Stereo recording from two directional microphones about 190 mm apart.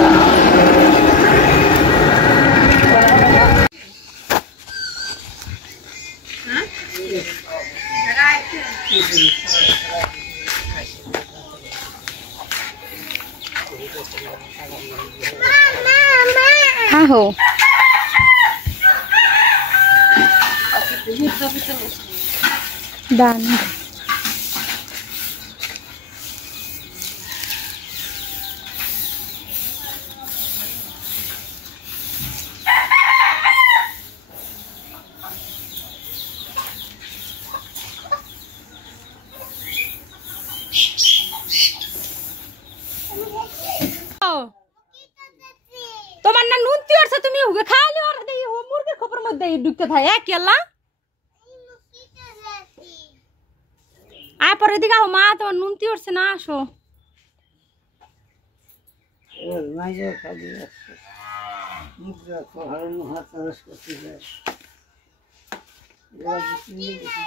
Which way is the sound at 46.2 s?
15° right (ahead or behind).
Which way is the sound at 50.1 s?
10° right (ahead or behind).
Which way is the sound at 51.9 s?
25° right (ahead or behind).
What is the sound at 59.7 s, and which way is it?
Speech, 10° left (ahead or behind).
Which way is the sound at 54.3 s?
10° right (ahead or behind).